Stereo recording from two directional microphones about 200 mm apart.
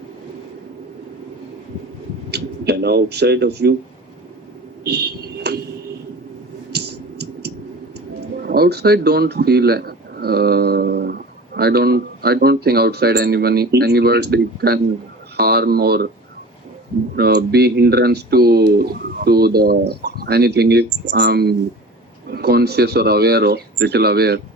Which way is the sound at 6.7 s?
55° right (ahead or behind).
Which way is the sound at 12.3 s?
50° right (ahead or behind).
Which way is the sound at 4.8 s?
55° right (ahead or behind).